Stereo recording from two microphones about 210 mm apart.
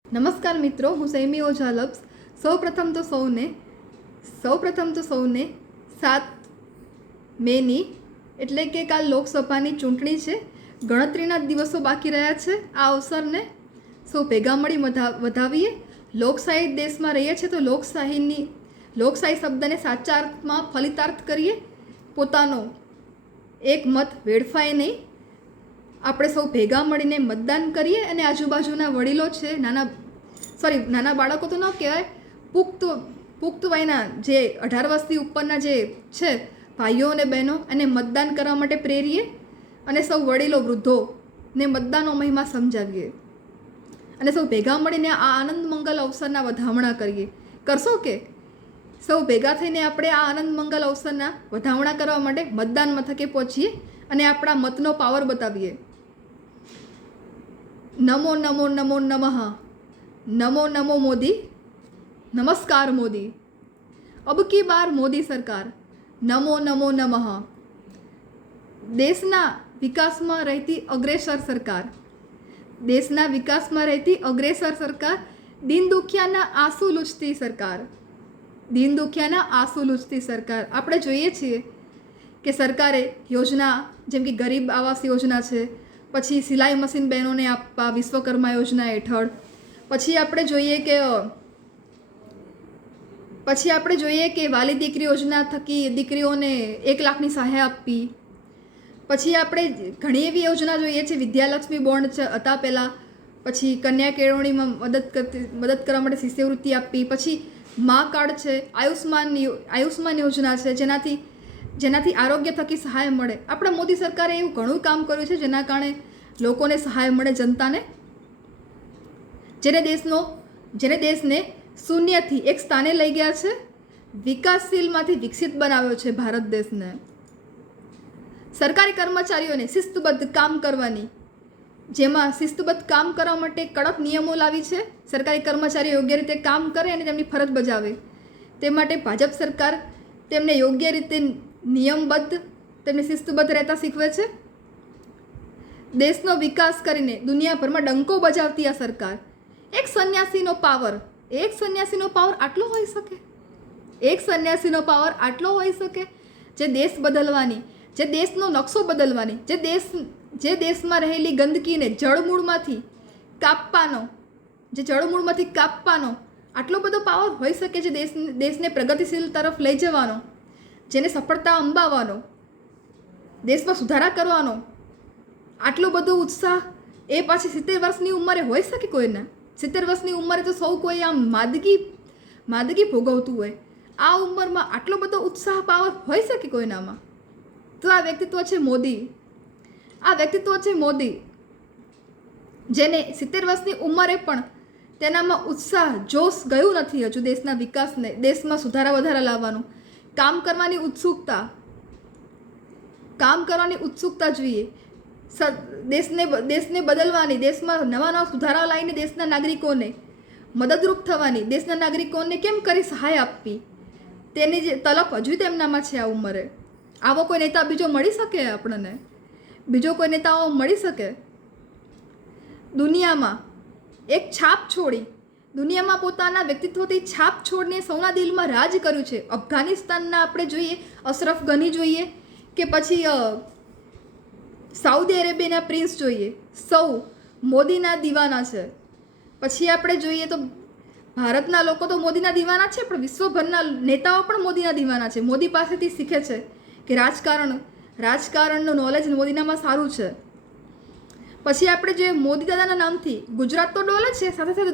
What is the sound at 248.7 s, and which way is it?
A woman's voice, 55° right (ahead or behind).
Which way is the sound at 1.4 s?
55° right (ahead or behind).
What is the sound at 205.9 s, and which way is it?
A woman's voice, 60° right (ahead or behind).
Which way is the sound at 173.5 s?
60° right (ahead or behind).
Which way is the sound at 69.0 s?
60° right (ahead or behind).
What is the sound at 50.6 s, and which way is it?
A woman's voice, 60° right (ahead or behind).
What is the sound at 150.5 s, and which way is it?
A woman's voice, 55° right (ahead or behind).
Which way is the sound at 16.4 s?
15° right (ahead or behind).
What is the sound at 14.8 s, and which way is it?
A man's voice, 55° right (ahead or behind).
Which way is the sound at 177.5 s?
55° right (ahead or behind).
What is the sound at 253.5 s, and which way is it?
Speech, 60° right (ahead or behind).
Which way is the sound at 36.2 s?
60° right (ahead or behind).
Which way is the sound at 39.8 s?
60° right (ahead or behind).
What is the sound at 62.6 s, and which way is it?
A woman's voice, 60° right (ahead or behind).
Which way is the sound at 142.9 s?
50° right (ahead or behind).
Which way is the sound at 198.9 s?
55° right (ahead or behind).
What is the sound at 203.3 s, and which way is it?
A woman's voice, 60° right (ahead or behind).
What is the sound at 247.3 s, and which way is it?
Speech, 65° right (ahead or behind).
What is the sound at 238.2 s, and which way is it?
Speech, 65° right (ahead or behind).